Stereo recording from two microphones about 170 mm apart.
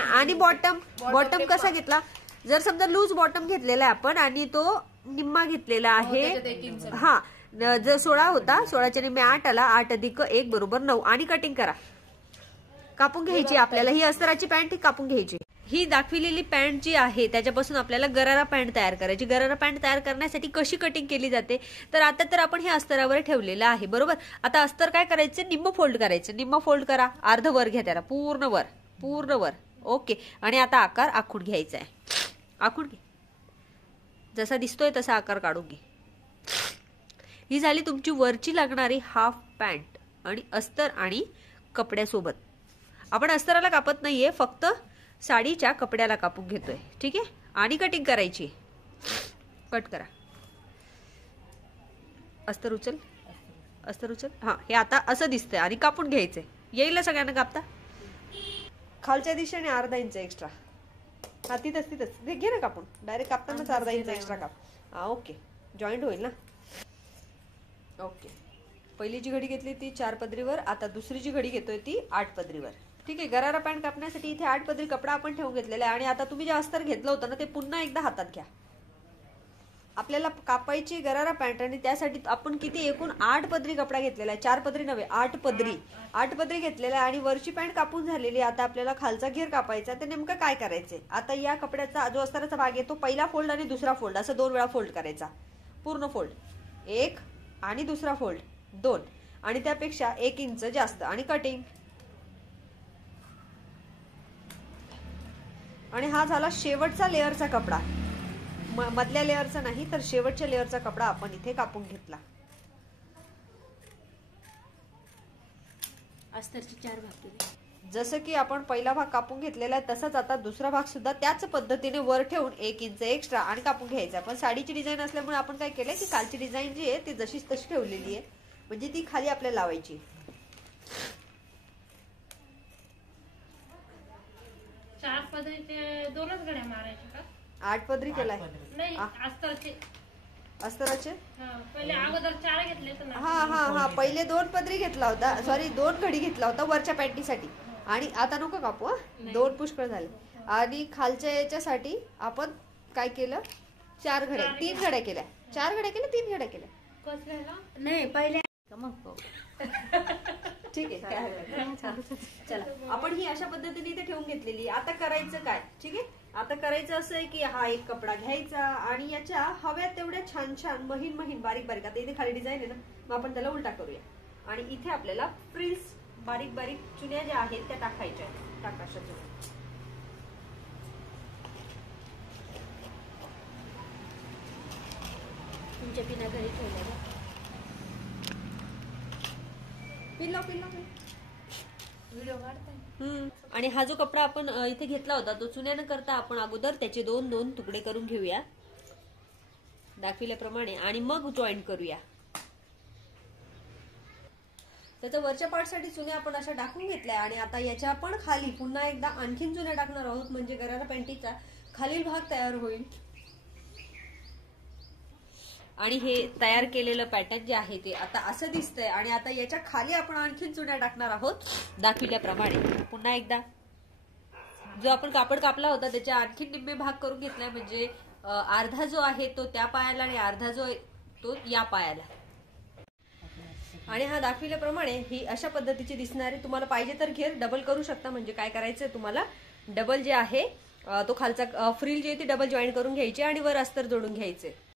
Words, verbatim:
आणि bottom bottom कसा घेतला, जर समजा लूज बॉटम घेतलेला आहे आपण आणि तो निम्मा घेतलेला आहे, हा जर सोळा होता सोळाच्या निम्मे आठ आला, आठ अधिक एक बरोबर नऊ. आणि कटिंग करा, कापून घ्यायची आपल्याला. ही अस्तराची पॅन्ट ही कापून घ्यायची. ही दाखविलेली पॅन्ट जी आहे त्याच्यापासून आपल्याला गरारा पॅन्ट तयार करायची. गरारा पॅन्ट तयार करण्यासाठी कशी कटिंग केली जाते तर आता तर आपण हे अस्तरावर ठेवलेलं आहे बरोबर. आता अस्तर काय करायचं, निम्म फोल्ड करायचं. निम्म फोल्ड करा, अर्ध वर घ्या त्याला, पूर्ण वर पूर्ण वर. ओके. आणि आता आकार आखून घ्यायचा आहे. आखून घे, जसा दिसतोय तसा आकार काढून घे. ही झाली तुमची वरची लागणारी हाफ पॅन्ट आणि अस्तर आणि कपड्यासोबत. आपण अस्तराला कापत नाहीये, फक्त साडीच्या कपड्याला कापून घेतोय. ठीक आहे. आणि कटिंग करायची. कट करा. अस्तर उचल, अस्तर उचल. हा हे आता असं दिसतंय आणि कापून घ्यायचंय. येईल सगळ्यांना कापता. खालच्या दिशेने अर्धा इंच एक्स्ट्रा. हा तिथंच तिथंच घे ना कापून. डायरेक्ट कापतानाच अर्धा इंच एक्स्ट्रा काप. हा ओके, जॉईंट होईल ना. ओके. पहिली जी घडी घेतली ती चार पदरीवर, आता दुसरी जी घडी घेतोय ती आठ पदरीवर. ठीक आहे. गरारा पॅन्ट कापण्यासाठी इथे आठ पदरी कपडा आपण ठेवून घेतलेला आहे. आणि आता तुम्ही जे अस्तर घेतलं होतं ना ते पुन्हा एकदा हातात घ्या. आपल्याला कापायची गरारा पॅन्ट आणि त्यासाठी आपण किती एकूण आठ पदरी कपडा घेतलेला आहे. चार पदरी नव्हे, आठ पदरी आठ पदरी घेतलेला आहे. आणि वरची पॅन्ट कापून झालेली. आता आपल्याला खालचा घेर कापायचा. तर नेमकं काय करायचंय, आता या कपड्याचा जो अस्तराचा भाग आहे तो पहिला फोल्ड आणि दुसरा फोल्ड असं दोन वेळा फोल्ड करायचा. पूर्ण फोल्ड एक आणि दुसरा फोल्ड दोन, आणि त्यापेक्षा एक इंच जास्त. आणि कटिंग. आणि हा झाला शेवटचा लेअरचा कपडा. मधल्या लेअरचा नाही तर शेवटच्या लेअरचा कपडा आपण इथे कापून घेतला. अस्तरचे चार भाग केले. जसं की आपण पहिला भाग कापून घेतलेला आहे तसंच आता दुसरा भाग सुद्धा त्याच पद्धतीने वर ठेवून एक इंच एक्स्ट्रा आणि कापून घ्यायचा. पण साडीची डिझाईन असल्यामुळे आपण काय केलंय की खालची डिझाईन जी आहे ती जशीच तशी ठेवलेली आहे, म्हणजे ती खाली आपल्याला लावायची. चार पदरीचे दोनच घड्या मारायच्या का? आठ पदरी केलाय. नाही अस्तरचे अस्तराचे पहिले अगोदर चार घेतले. हा हा हा पहिले दोन पदरी घेतला होता, सॉरी दोन घडी घेतला होता वरच्या पॅन्टीसाठी. आणि आता नको कापू, दोन पुष्कळ झाले. आणि खालच्या याच्यासाठी आपण काय केलं, चार घड्या तीन घड्या केल्या. चार घड्या केल्या तीन घड्या केल्या नाही पहिले. ठीक आहे. चला आपण ही अशा पद्धतीने इथे ठेवून घेतलेली. आता करायचं काय, ठीक आहे. आता करायचं असं आहे की हा एक कपडा घ्यायचा आणि याच्या हव्या तेवढ्या छान छान महीन महीन बारीक बारीक, आता इथे खाली डिझाईन आहे ना मग आपण त्याला उलटा करूया. आणि इथे आपल्याला फ्रिल्स बारीक बारीक चुन्या ज्या आहेत त्या टाकायच्या आहेत. टाकाशा चुन्या तुमच्या पिना घरी ठेवल्या. पिल्ला पिल्ला व्हिडिओ काढताय. आणि हा जो कपडा आपण इथे घेतला होता तो चुन्यानं करता आपण अगोदर त्याचे दोन दोन तुकडे करून घेऊया दाखविल्याप्रमाणे आणि मग जॉईंट करूया. त्याच्या वरच्या पार्टसाठी चुन्या आपण अशा टाकून घेतल्या. आणि आता याच्या आपण खाली पुन्हा एकदा आणखीन चुन्या टाकणार आहोत, म्हणजे गरारा पॅन्टीचा खालील भाग तयार होईल. आणि हे तयार केलेलं पॅटर्न जे आहे ते आता असं दिसतंय. आणि आता याच्या खाली आपण आणखीन चुन्या टाकणार आहोत दाखविल्याप्रमाणे. पुन्हा एकदा जो आपण कापड कापला होता त्याच्या आणखीन निम्मे भाग करून घेतलाय, म्हणजे अर्धा जो आहे तो त्या पायाला आणि अर्धा जो आहे तो या पायाला. आणि हा दाखविल्याप्रमाणे ही अशा पद्धतीची दिसणारी. तुम्हाला पाहिजे तर घेर डबल करू शकता. म्हणजे काय करायचंय तुम्हाला, डबल जे आहे तो खालचा फ्रिल जी आहे ती डबल जॉईन करून घ्यायची आणि वर अस्तर जोडून घ्यायचे.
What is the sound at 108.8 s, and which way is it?
A woman's voice, 5° left (ahead or behind).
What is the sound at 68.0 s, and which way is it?
A woman's voice, 5° left (ahead or behind).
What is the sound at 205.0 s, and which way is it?
A woman's voice, 25° left (ahead or behind).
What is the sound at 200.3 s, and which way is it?
A woman's voice, 35° left (ahead or behind).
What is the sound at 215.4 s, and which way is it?
A woman's voice, 35° left (ahead or behind).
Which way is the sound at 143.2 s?
Centre (ahead or behind).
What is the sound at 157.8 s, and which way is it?
A woman's voice, 90° left.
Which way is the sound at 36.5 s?
Centre (ahead or behind).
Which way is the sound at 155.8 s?
Centre (ahead or behind).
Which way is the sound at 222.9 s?
45° left (ahead or behind).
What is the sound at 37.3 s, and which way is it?
A woman's voice, centre (ahead or behind).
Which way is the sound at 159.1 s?
75° left (ahead or behind).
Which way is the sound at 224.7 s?
40° left (ahead or behind).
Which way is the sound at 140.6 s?
Centre (ahead or behind).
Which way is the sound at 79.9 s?
Centre (ahead or behind).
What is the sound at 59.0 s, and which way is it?
A woman's voice, centre (ahead or behind).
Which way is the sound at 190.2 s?
25° left (ahead or behind).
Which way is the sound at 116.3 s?
80° left.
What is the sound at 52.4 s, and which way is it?
A woman's voice, 5° left (ahead or behind).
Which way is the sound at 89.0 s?
5° left (ahead or behind).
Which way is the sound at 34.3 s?
Centre (ahead or behind).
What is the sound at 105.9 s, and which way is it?
A woman's voice, 5° left (ahead or behind).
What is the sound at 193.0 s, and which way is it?
A woman's voice, 35° left (ahead or behind).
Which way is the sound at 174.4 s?
10° left (ahead or behind).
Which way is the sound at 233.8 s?
Centre (ahead or behind).